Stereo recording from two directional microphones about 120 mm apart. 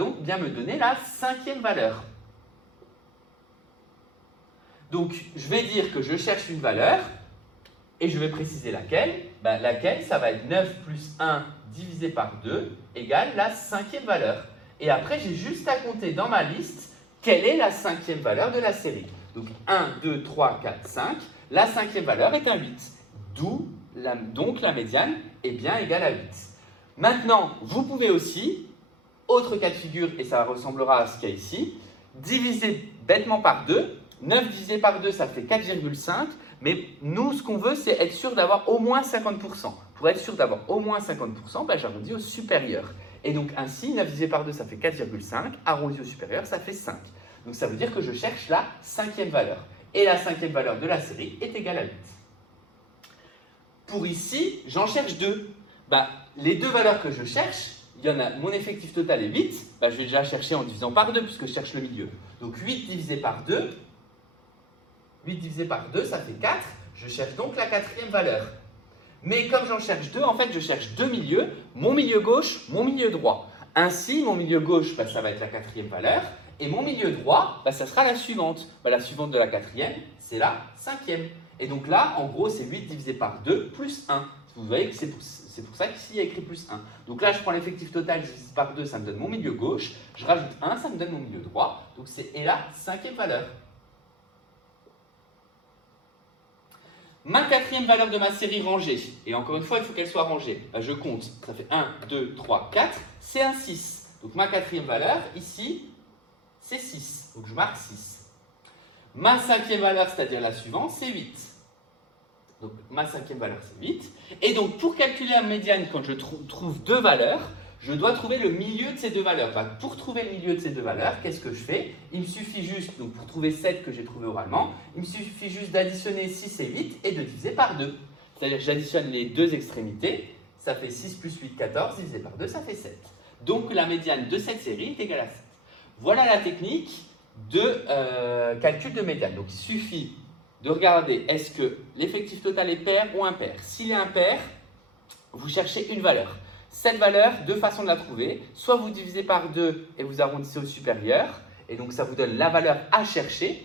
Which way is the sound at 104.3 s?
40° left (ahead or behind).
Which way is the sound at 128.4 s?
45° left (ahead or behind).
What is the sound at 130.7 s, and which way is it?
Speech, 30° left (ahead or behind).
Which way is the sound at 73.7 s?
25° left (ahead or behind).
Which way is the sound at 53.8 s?
30° left (ahead or behind).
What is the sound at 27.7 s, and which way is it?
Speech, 45° left (ahead or behind).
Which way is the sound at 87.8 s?
30° left (ahead or behind).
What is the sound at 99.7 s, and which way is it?
A man's voice, 55° left (ahead or behind).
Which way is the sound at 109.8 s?
45° left (ahead or behind).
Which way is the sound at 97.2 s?
45° left (ahead or behind).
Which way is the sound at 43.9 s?
25° left (ahead or behind).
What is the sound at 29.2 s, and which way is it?
A man's voice, 35° left (ahead or behind).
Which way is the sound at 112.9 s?
45° left (ahead or behind).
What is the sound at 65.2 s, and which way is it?
Speech, 25° left (ahead or behind).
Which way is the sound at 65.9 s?
30° left (ahead or behind).